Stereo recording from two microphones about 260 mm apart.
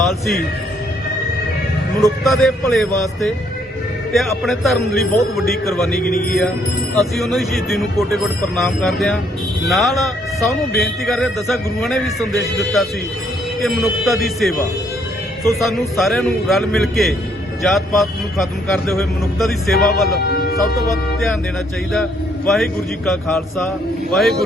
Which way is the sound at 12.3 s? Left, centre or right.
Centre.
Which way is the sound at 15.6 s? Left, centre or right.
Centre.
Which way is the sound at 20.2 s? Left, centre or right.
Left.